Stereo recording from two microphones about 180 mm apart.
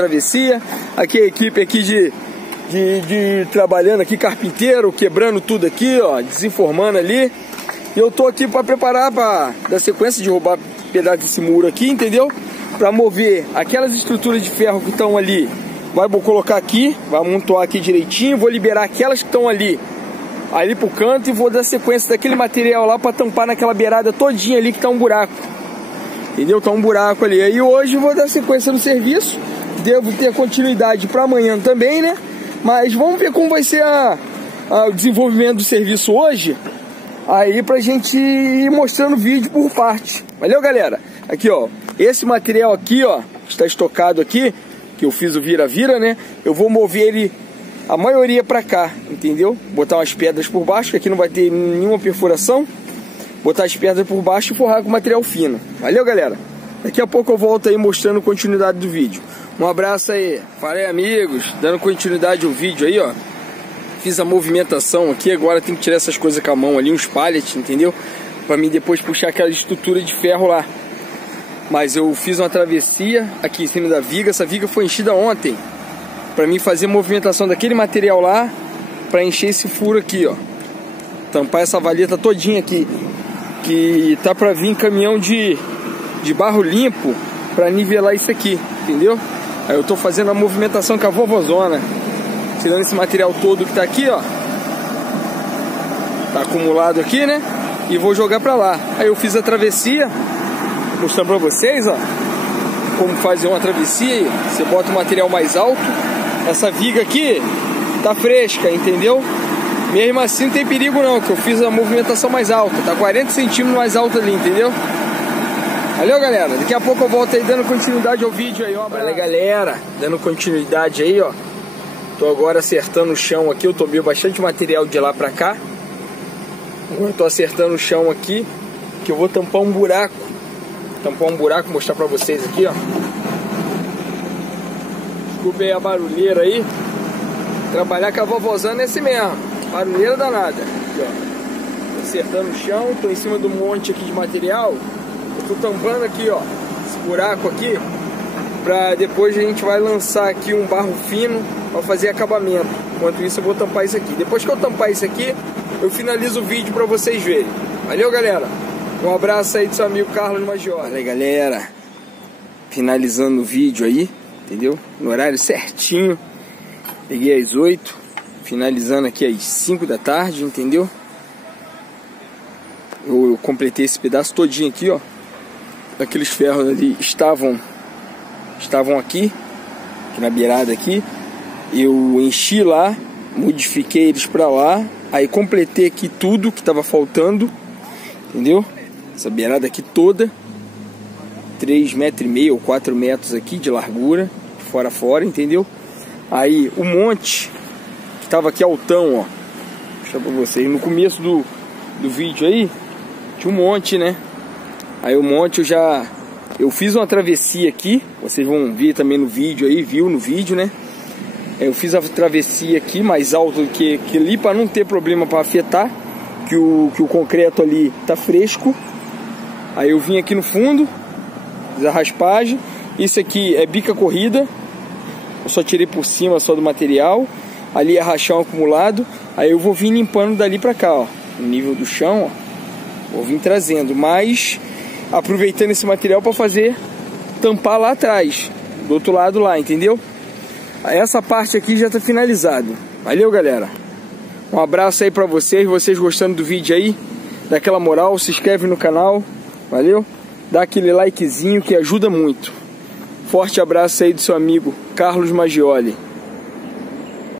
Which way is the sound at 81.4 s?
Centre (ahead or behind).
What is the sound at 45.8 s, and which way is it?
Speech, 10° right (ahead or behind).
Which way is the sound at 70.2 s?
10° right (ahead or behind).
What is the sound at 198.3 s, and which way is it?
Speech, centre (ahead or behind).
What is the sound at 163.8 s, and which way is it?
Speech, centre (ahead or behind).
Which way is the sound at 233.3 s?
Centre (ahead or behind).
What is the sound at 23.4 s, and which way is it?
Speech, 10° right (ahead or behind).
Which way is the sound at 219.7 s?
Centre (ahead or behind).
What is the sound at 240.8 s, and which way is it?
Speech, 15° left (ahead or behind).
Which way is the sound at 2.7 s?
15° right (ahead or behind).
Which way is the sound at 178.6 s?
5° right (ahead or behind).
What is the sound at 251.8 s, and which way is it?
Speech, centre (ahead or behind).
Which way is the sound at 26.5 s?
Centre (ahead or behind).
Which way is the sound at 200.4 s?
10° right (ahead or behind).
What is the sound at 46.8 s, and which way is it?
Speech, centre (ahead or behind).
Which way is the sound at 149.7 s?
Centre (ahead or behind).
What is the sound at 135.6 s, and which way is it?
Speech, 5° left (ahead or behind).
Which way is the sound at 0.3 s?
15° left (ahead or behind).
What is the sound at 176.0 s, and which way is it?
Speech, centre (ahead or behind).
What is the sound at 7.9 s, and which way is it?
Speech, 15° left (ahead or behind).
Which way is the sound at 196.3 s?
10° left (ahead or behind).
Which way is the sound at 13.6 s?
10° right (ahead or behind).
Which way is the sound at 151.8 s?
Centre (ahead or behind).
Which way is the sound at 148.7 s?
20° left (ahead or behind).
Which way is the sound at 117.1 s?
Centre (ahead or behind).